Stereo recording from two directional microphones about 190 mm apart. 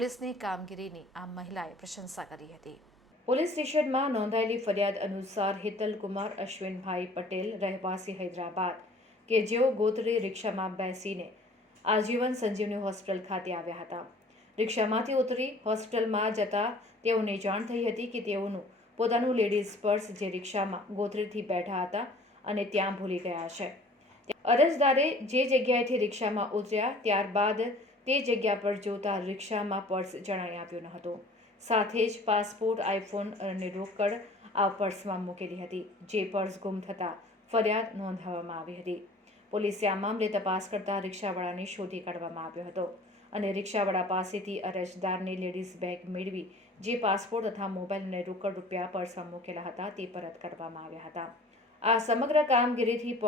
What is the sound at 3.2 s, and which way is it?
A woman's voice, 35° right (ahead or behind).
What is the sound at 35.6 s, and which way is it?
A woman's voice, 35° right (ahead or behind).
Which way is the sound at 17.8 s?
35° right (ahead or behind).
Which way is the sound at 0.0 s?
Centre (ahead or behind).